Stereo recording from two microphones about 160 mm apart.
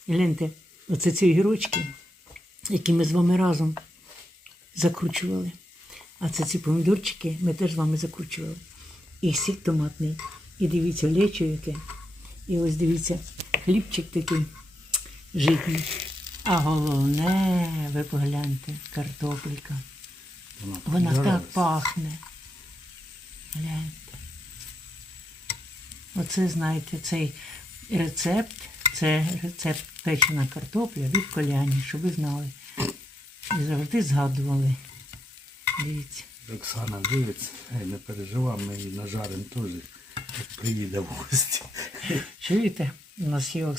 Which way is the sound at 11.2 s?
Centre (ahead or behind).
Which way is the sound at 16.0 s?
30° right (ahead or behind).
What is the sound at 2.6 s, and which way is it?
Speech, 5° right (ahead or behind).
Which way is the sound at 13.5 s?
5° right (ahead or behind).